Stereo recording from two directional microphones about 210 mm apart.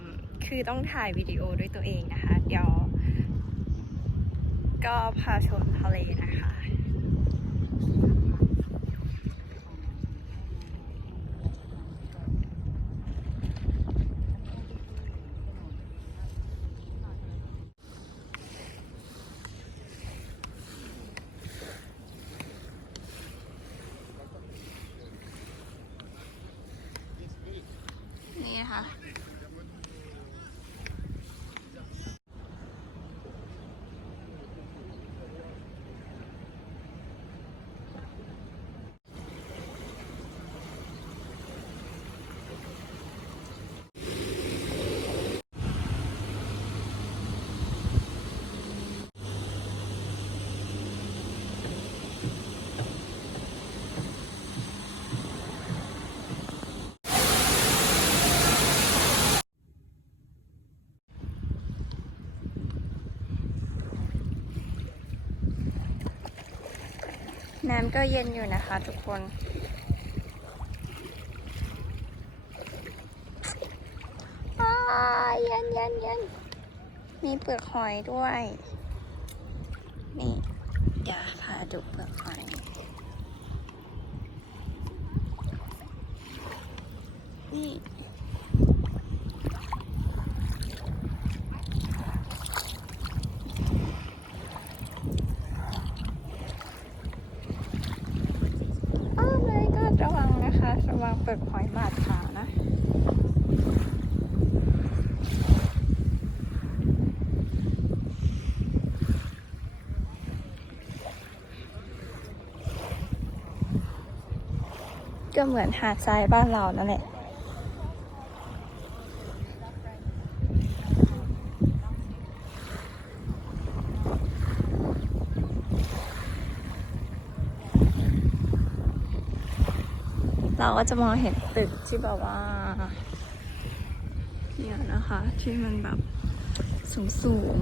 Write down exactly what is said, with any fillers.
คือต้องถ่ายวิดีโอด้วยตัวเองนะคะเดี๋ยวก็พาชมทะเลนะคะนี่ค่ะน้ำก็เย็นอยู่นะคะทุกคนเย็นเย็นเย็นมีเปลือกหอยด้วยนี่เดี๋ยวพาดูเปลือกหอยนี่ระวังนะคะระวังเปลือกหอยบาดขานะก็เหมือนหาดทรายบ้านเรานั่นแหละเราก็จะมองเห็นตึกที่แบบว่าเนี่ยนะคะที่มันแบบสูง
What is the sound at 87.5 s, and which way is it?
Speech, 30° left (ahead or behind).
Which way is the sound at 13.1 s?
5° right (ahead or behind).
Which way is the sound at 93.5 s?
30° left (ahead or behind).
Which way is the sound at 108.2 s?
30° right (ahead or behind).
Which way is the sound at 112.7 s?
35° left (ahead or behind).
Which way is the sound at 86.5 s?
30° left (ahead or behind).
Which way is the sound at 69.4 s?
50° left (ahead or behind).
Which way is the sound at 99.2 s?
15° left (ahead or behind).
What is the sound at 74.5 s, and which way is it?
Child singing, 20° left (ahead or behind).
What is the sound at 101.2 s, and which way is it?
Speech, 10° left (ahead or behind).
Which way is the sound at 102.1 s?
20° left (ahead or behind).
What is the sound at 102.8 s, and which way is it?
Boat, 20° right (ahead or behind).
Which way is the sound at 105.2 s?
25° right (ahead or behind).